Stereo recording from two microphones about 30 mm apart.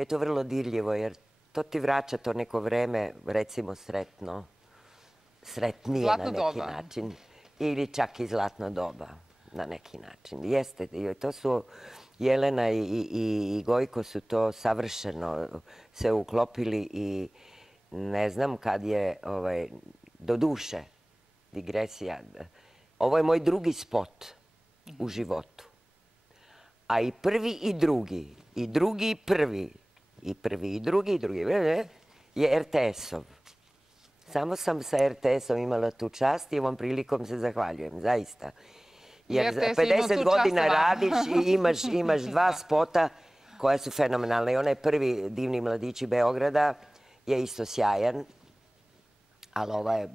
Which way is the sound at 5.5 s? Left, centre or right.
Centre.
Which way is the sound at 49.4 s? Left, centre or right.
Centre.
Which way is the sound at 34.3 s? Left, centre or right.
Centre.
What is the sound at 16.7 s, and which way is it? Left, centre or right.
A woman's voice, centre.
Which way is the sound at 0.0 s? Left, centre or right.
Centre.